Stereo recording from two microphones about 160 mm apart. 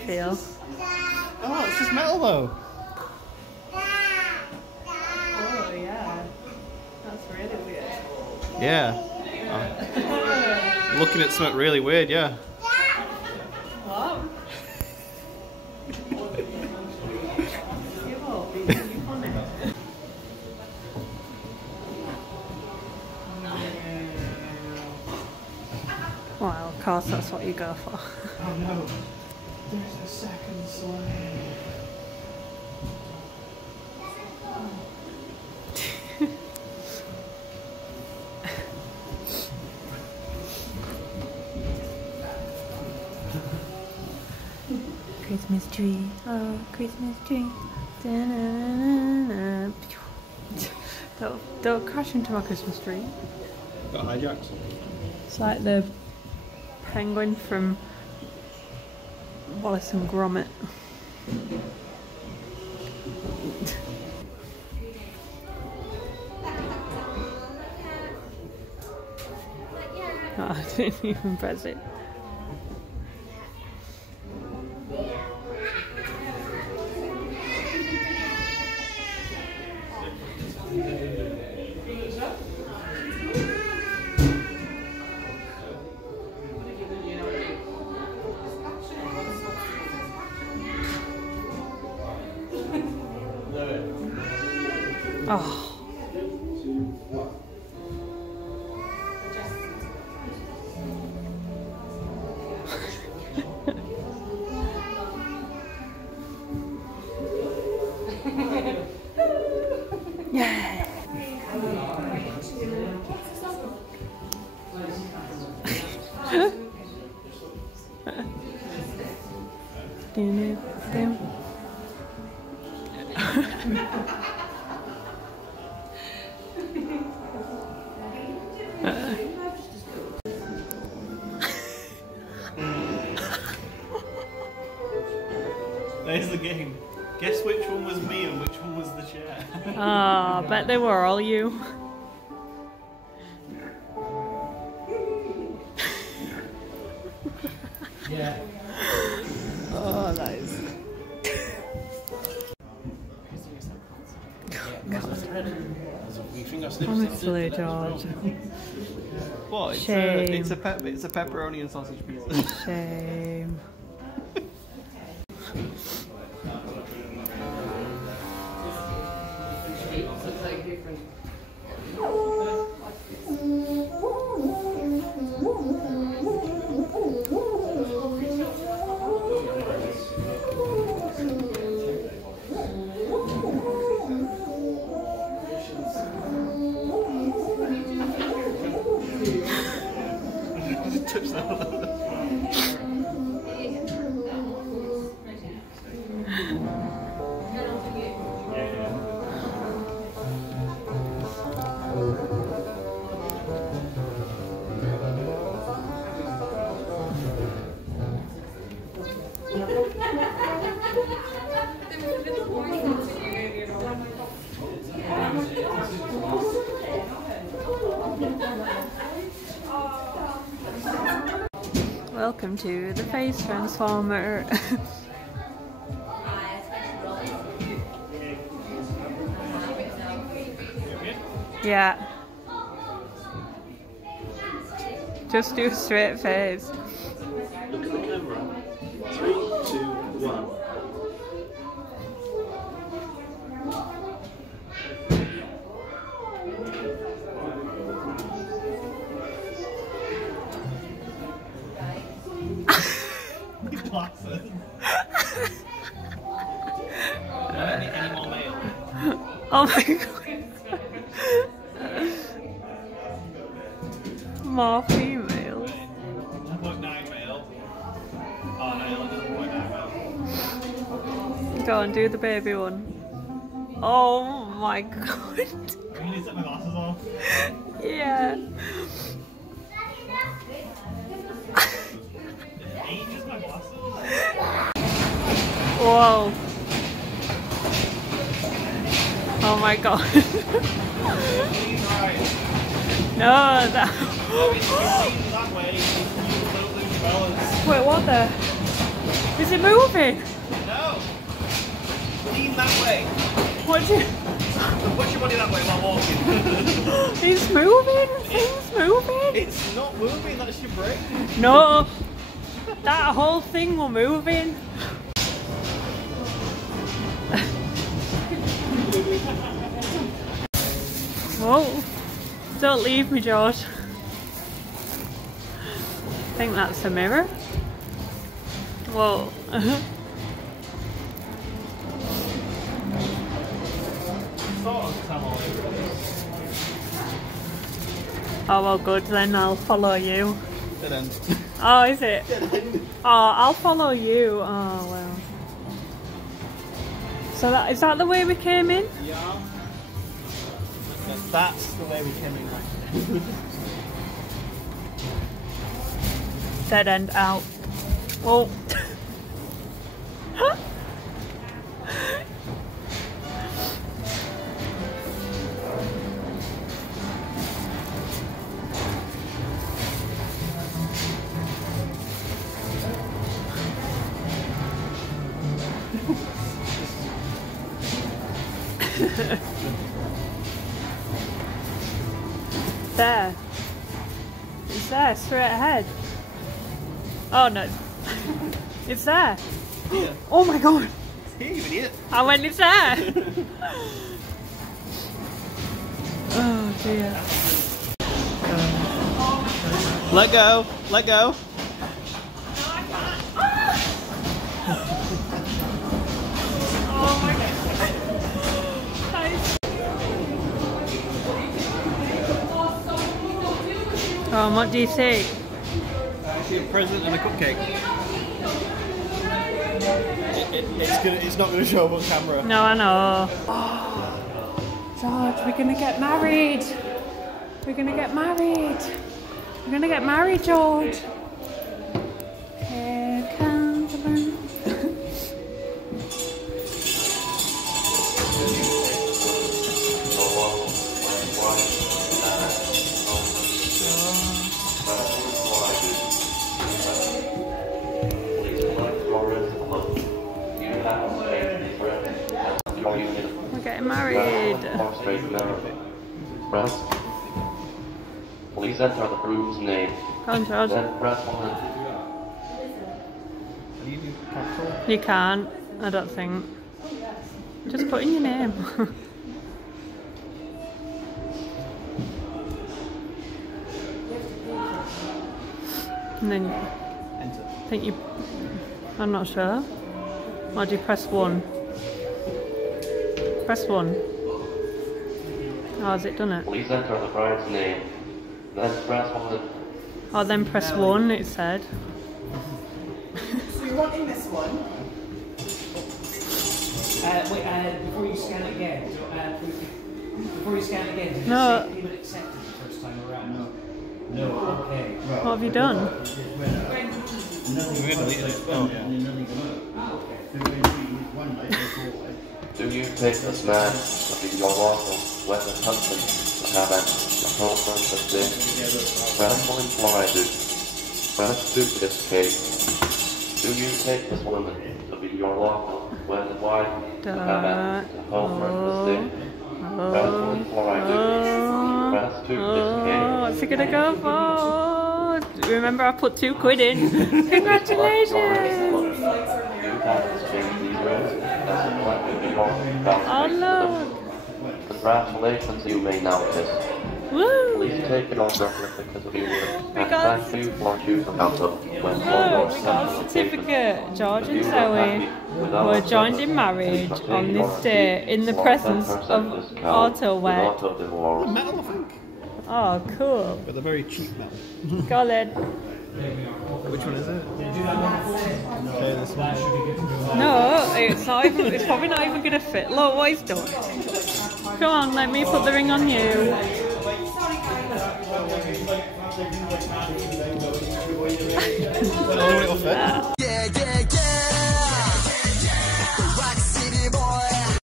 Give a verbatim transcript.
Feel. Oh, it's just metal though. Oh yeah, that's really weird. Yeah. Oh. Looking at something really weird, yeah. What? Well, of course that's what you go for. Oh no, there's a second slide. Christmas tree, oh Christmas tree. Da-na-na-na-na. Don't, don't crash into my Christmas tree. Got hijacked. It's like the penguin from Wallace and Gromit. Oh, I didn't even press it. Oh. Yeah. Damn, damn. There's the game. Guess which one was me and which one was the chair. Ah, oh, I bet they were all you. Yeah. Oh, nice. Honestly, George. What? It's Shame. A, it's a pep. It's a pepperoni and sausage pizza. Shame. Welcome to the face transformer. Yeah. Just do a straight face. Look at the camera. Three, two, one. Any, any more mail? Oh my god. More females. one point nine male. Oh, male and one point nine male. Go on, do the baby one. Oh my god. I need to take my glasses off. Yeah. Whoa. Oh my god. No, that. Wait, what the? Is it moving? No. Lean that way. What do you? Push your body that way while walking. It's moving. Things moving. It's not moving. That's your brain. No. That whole thing were moving. Whoa. Don't leave me, George. I think that's a mirror. Whoa. Oh well, good then, I'll follow you. Dead end. Oh, is it? Dead end. Oh, I'll follow you. Oh well. So that is that the way we came in? Yeah. Yes, that's the way we came in right. Dead end out. Whoa. There. It's there, straight ahead. Oh no. It's there. Yeah. Oh my god. It's here, you idiot. I went, it's there. Oh dear. Uh, let go. Let go. Oh my god. Oh, what do you see? I see a present and a cupcake. It, it, it's gonna, it's not going to show up on camera. No, I know. Oh, George, we're going to get married. We're going to get married. We're going to get married, George. Here comes the band. We're getting married. Press. Please enter the groom's name. Come on, George. Then press one. You can't, I don't think. Just put in your name. And then you enter. I think you. I'm not sure. Or do you press one? Press one. Oh, has it done it? Please enter the bride's name. Then press one. Oh, then press one, it said. So you're wanting this one? Uh, wait, uh, before you scan it again, uh, before you scan it again, did no. you say anyone accepted the first time around? No. No, okay. Right. What have you done? Do you take this man to be your lawful wedded husband to have an appropriate birthday? Press one imply do. Press two to escape. Do you take this woman to be your lawful wedded wife to have an appropriate birthday? Press one imply do. Press two to escape. What's he gonna go for? Remember, I put two quid in. Congratulations! Oh no! Congratulations, you may now kiss. Woo! Please take it on record because of your work. We got thank you for choosing out of when oh, we got a certificate. George and Zoe were joined in marriage on this day in the presence of Autowed. Metal, I think. Oh, cool. Got the very cheap metal. Got it. Which one is it? Okay, this one. No, it's not even. It's probably not even gonna fit. Look what he's done. Come on, let me put the ring on you. Yeah, yeah, yeah.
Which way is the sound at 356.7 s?
10° left (ahead or behind).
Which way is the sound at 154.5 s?
Centre (ahead or behind).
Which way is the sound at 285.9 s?
Centre (ahead or behind).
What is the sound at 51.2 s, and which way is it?
Speech, centre (ahead or behind).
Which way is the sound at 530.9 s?
5° right (ahead or behind).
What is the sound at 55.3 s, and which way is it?
Speech, 25° left (ahead or behind).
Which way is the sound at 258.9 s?
5° right (ahead or behind).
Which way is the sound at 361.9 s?
5° left (ahead or behind).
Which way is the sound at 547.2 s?
5° left (ahead or behind).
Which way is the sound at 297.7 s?
15° left (ahead or behind).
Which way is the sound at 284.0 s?
Centre (ahead or behind).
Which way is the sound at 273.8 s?
Centre (ahead or behind).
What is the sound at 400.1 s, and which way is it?
Speech, 30° left (ahead or behind).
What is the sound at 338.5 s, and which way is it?
Speech, 5° left (ahead or behind).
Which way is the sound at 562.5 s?
15° left (ahead or behind).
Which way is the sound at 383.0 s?
15° left (ahead or behind).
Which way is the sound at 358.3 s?
20° left (ahead or behind).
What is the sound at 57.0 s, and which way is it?
Speech, 15° left (ahead or behind).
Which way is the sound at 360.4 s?
10° left (ahead or behind).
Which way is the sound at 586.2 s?
Centre (ahead or behind).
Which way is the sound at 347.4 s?
20° left (ahead or behind).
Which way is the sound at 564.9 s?
5° left (ahead or behind).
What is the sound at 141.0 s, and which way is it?
Speech, 5° left (ahead or behind).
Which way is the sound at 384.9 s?
20° left (ahead or behind).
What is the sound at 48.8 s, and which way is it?
Humming, 5° right (ahead or behind).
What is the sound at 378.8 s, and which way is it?
Speech, 10° left (ahead or behind).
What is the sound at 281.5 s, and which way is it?
Music, centre (ahead or behind).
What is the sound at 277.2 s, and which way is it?
Speech, centre (ahead or behind).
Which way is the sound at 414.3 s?
Centre (ahead or behind).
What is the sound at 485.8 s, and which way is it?
A woman's voice, 5° left (ahead or behind).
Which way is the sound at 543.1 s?
5° right (ahead or behind).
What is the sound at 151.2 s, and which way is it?
Music, centre (ahead or behind).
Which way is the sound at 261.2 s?
Centre (ahead or behind).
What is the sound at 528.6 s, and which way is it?
Speech, 5° right (ahead or behind).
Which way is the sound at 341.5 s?
10° left (ahead or behind).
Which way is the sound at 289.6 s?
Centre (ahead or behind).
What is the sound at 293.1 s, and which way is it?
Speech, 5° right (ahead or behind).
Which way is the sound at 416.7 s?
55° right (ahead or behind).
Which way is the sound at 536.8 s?
85° left.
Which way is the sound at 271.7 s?
5° right (ahead or behind).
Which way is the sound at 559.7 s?
5° left (ahead or behind).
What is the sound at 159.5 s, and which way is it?
Speech, 10° right (ahead or behind).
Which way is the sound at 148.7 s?
5° right (ahead or behind).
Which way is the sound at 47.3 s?
5° right (ahead or behind).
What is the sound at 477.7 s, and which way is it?
A woman's voice, 5° left (ahead or behind).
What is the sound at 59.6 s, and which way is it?
Speech, 10° right (ahead or behind).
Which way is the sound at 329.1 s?
Centre (ahead or behind).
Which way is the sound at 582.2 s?
Centre (ahead or behind).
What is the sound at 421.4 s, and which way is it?
A man's voice, 45° right (ahead or behind).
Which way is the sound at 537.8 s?
5° right (ahead or behind).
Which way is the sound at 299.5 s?
15° left (ahead or behind).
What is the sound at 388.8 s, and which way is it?
Speech, 15° left (ahead or behind).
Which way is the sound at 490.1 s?
Centre (ahead or behind).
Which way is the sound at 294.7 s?
15° left (ahead or behind).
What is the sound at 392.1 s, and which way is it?
Speech, 5° left (ahead or behind).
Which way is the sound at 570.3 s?
5° left (ahead or behind).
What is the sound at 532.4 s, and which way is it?
Speech, 10° right (ahead or behind).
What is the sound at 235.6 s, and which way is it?
Speech, 5° right (ahead or behind).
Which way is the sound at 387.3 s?
5° left (ahead or behind).